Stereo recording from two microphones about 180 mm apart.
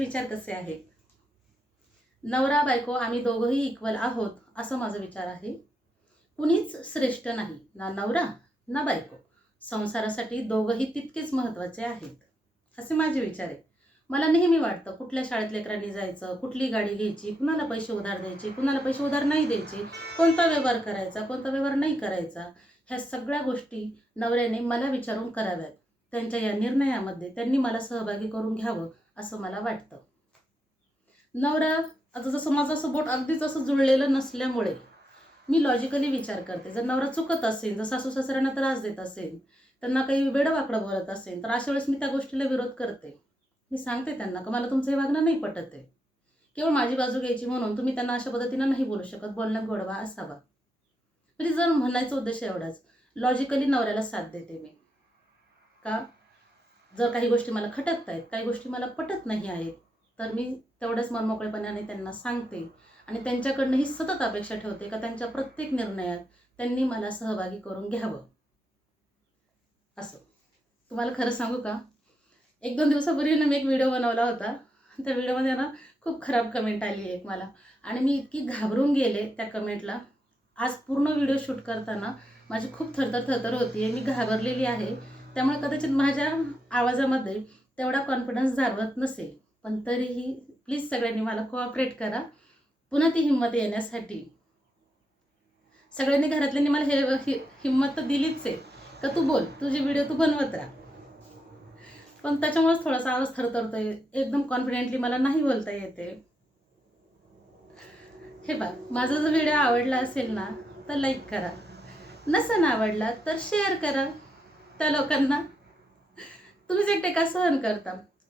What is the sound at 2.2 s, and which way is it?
A woman's voice, 5° left (ahead or behind).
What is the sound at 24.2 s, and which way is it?
A woman's voice, 5° left (ahead or behind).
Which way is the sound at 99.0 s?
5° left (ahead or behind).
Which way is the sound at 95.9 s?
5° left (ahead or behind).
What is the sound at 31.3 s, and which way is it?
A woman's voice, 10° left (ahead or behind).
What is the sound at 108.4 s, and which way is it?
A woman's voice, 5° left (ahead or behind).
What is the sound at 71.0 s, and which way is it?
A woman's voice, 5° left (ahead or behind).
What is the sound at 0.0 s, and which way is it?
A woman's voice, 5° left (ahead or behind).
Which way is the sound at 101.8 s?
5° left (ahead or behind).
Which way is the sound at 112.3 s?
5° left (ahead or behind).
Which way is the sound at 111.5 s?
65° right (ahead or behind).